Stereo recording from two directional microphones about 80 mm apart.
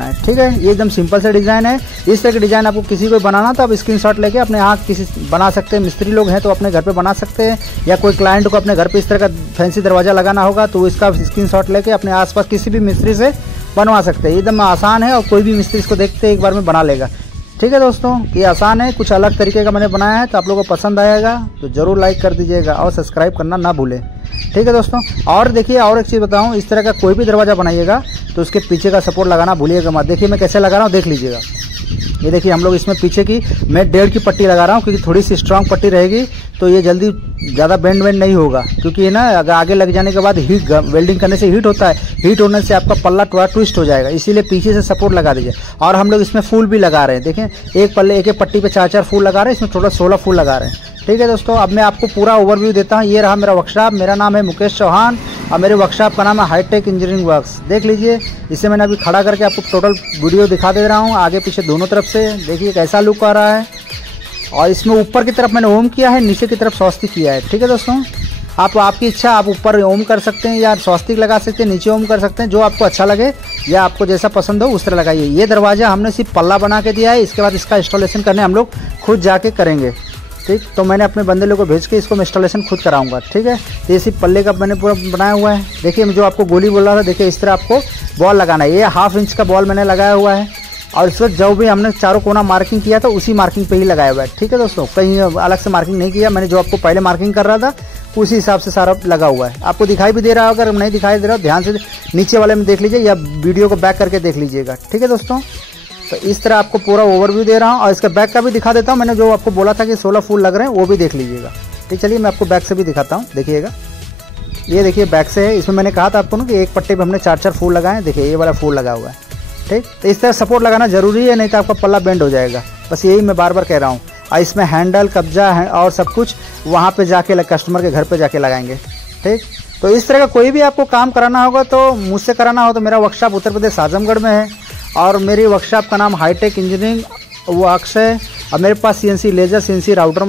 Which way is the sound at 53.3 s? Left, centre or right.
Centre.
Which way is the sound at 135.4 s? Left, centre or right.
Centre.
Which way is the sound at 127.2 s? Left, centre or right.
Centre.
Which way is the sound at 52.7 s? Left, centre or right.
Centre.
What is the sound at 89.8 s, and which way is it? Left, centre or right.
Speech, left.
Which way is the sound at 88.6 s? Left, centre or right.
Left.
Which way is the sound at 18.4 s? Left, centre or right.
Centre.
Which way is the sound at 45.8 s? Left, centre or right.
Centre.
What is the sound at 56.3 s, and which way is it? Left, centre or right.
Speech, centre.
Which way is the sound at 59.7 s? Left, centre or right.
Centre.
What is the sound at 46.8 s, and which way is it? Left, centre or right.
Speech, centre.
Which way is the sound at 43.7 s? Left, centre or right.
Centre.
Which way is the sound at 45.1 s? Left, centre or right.
Left.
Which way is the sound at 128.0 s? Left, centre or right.
Centre.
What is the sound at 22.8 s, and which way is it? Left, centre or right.
Speech, centre.